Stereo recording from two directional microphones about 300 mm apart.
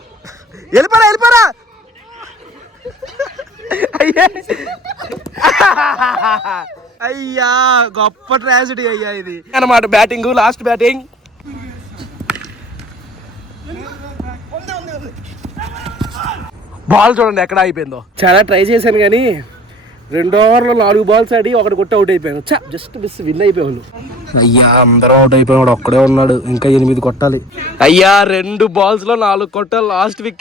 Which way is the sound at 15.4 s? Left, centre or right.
Right.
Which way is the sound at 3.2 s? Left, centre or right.
Centre.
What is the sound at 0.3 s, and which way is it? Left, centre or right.
Speech, centre.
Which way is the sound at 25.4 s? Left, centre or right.
Centre.